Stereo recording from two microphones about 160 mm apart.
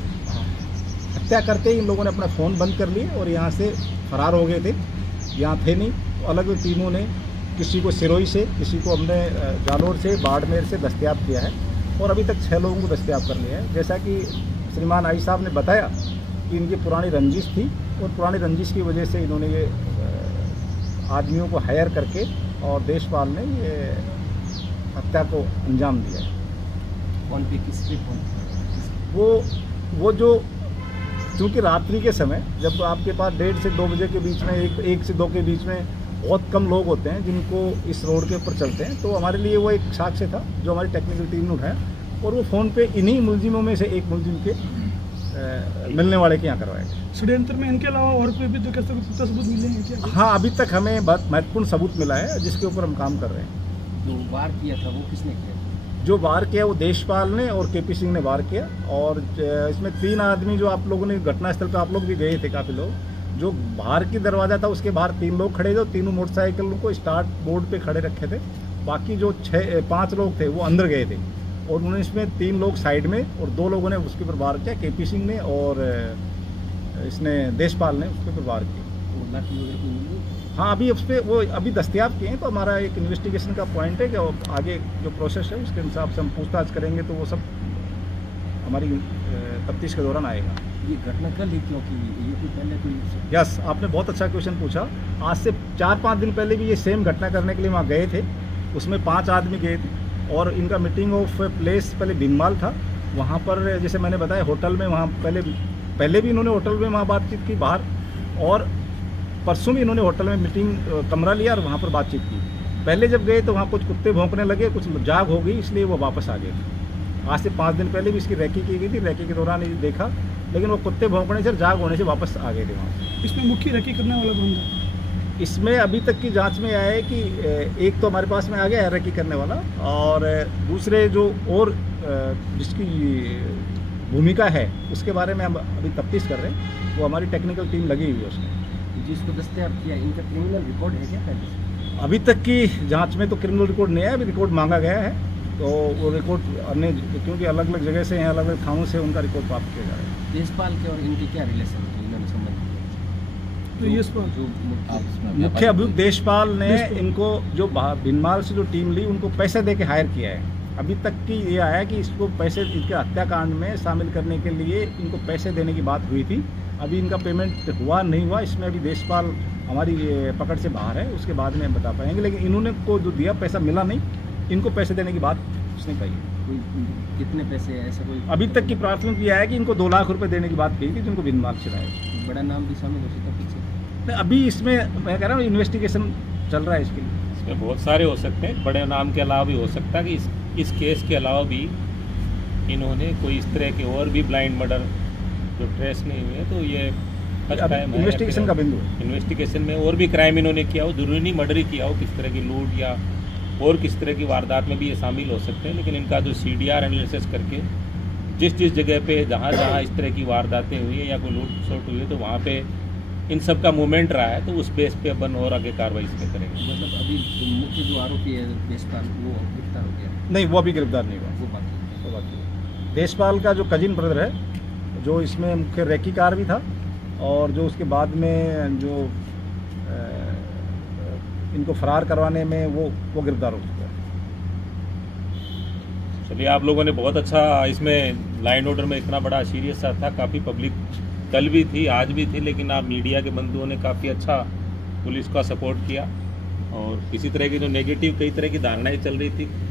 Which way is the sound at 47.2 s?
90° right.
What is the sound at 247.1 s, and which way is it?
Speech, 30° right (ahead or behind).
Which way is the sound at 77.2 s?
Centre (ahead or behind).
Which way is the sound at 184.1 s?
5° left (ahead or behind).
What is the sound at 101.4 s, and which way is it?
Speech, 5° right (ahead or behind).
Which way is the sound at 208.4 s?
10° right (ahead or behind).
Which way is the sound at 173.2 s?
Centre (ahead or behind).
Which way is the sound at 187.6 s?
5° right (ahead or behind).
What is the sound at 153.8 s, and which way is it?
Speech, 90° right.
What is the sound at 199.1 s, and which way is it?
Speech, 10° right (ahead or behind).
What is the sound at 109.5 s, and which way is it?
Speech, centre (ahead or behind).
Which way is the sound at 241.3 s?
Centre (ahead or behind).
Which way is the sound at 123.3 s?
90° right.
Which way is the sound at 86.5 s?
Centre (ahead or behind).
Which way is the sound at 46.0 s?
5° left (ahead or behind).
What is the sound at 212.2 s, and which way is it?
Speech, 10° right (ahead or behind).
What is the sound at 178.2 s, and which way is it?
Speech, 5° left (ahead or behind).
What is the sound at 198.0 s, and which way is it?
Speech, 5° left (ahead or behind).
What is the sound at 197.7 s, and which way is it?
Speech, 10° right (ahead or behind).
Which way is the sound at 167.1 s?
Centre (ahead or behind).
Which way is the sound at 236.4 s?
10° right (ahead or behind).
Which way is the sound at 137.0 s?
Centre (ahead or behind).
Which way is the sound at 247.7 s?
50° right (ahead or behind).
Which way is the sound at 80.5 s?
Centre (ahead or behind).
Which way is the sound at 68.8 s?
Centre (ahead or behind).